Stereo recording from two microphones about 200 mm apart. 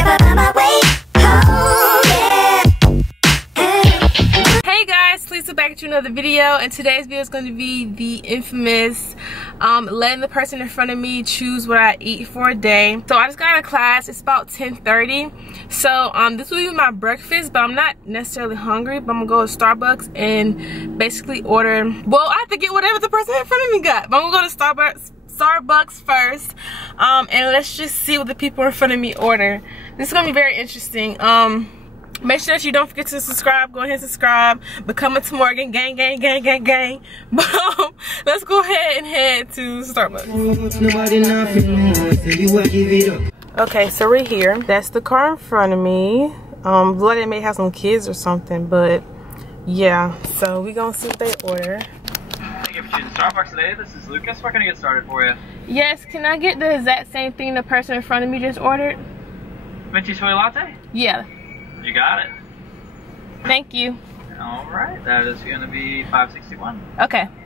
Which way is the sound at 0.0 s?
Centre (ahead or behind).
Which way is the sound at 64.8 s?
15° right (ahead or behind).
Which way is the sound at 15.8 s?
5° right (ahead or behind).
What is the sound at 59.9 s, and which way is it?
Speech, 15° right (ahead or behind).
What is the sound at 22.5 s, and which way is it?
Speech, centre (ahead or behind).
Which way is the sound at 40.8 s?
5° right (ahead or behind).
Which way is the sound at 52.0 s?
25° right (ahead or behind).